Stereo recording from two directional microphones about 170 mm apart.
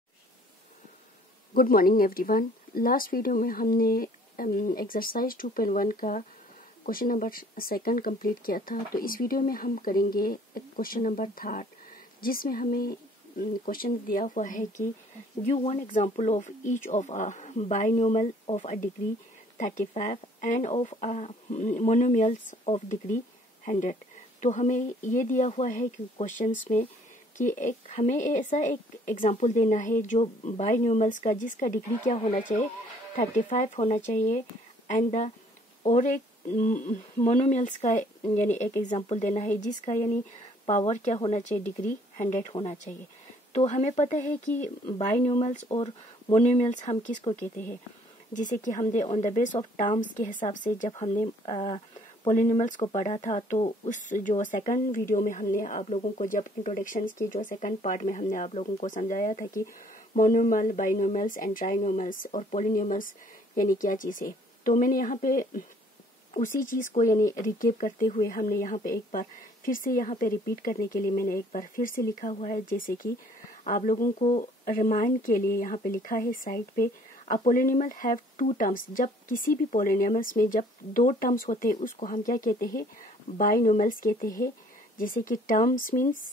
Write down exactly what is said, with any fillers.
Good morning everyone. Last video में हमने exercise two point one का क्वेश्चन नंबर सेकंड कंप्लीट किया था। तो इस वीडियो में हम करेंगे क्वेश्चन नंबर थर्ड, जिसमें हमें क्वेश्चन दिया हुआ है कि give one example of each of a binomial of a degree thirty five end of a monomials of degree hundred. तो हमें ये दिया हुआ है कि क्वेश्चंस में कि एक हमें ऐसा एक एग्जांपल देना है जो बाइनोमियल्स का जिसका डिग्री क्या होना चाहिए थर्टी फाइव होना चाहिए एंड द और एक मोनोमियल्स का यानी एक एग्जांपल देना है जिसका यानी पावर क्या होना चाहिए डिग्री हंड्रेड होना चाहिए। तो हमें पता है कि बाइनोमियल्स और मोनोमियल्स हम किसको कहते हैं, जिसे कि हमने on the base of terms के हिसाब से जब हमने पॉलिनोमियल्स को पढ़ा था, तो उस जो सेकंड वीडियो में हमने आप लोगों को जब इंट्रोडक्शन की जो सेकंड पार्ट में हमने आप लोगों को समझाया था कि मोनोमियल, बाइनोमियल्स एंड ट्राइनोमियल्स और पॉलिनोमियल्स यानी क्या चीज़ है। तो मैंने यहाँ पे उसी चीज़ को यानी रिकेप करते हुए हमने यहाँ पे एक बार फिर से यहाँ पे रिपीट करने के लिए मैंने एक बार फिर से लिखा हुआ है, जैसे कि आप लोगों को रिमाइंड के लिए यहाँ पे लिखा है साइड पे a polynomial have to terms. जब किसी भी पॉलिनोमियल्स में जब दो टर्म्स होते हैं उसको हम क्या कहते हैं, बाइनोमियल्स कहते हैं। जैसे कि टर्म्स मीन्स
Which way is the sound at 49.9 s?
50° left (ahead or behind).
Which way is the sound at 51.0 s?
35° left (ahead or behind).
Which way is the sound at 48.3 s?
50° left (ahead or behind).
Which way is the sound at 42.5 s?
30° left (ahead or behind).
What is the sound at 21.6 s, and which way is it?
A woman's voice, 45° left (ahead or behind).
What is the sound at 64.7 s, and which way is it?
Speech, 55° left (ahead or behind).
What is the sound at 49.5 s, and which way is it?
Speech, 30° left (ahead or behind).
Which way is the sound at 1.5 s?
55° left (ahead or behind).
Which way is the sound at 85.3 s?
55° left (ahead or behind).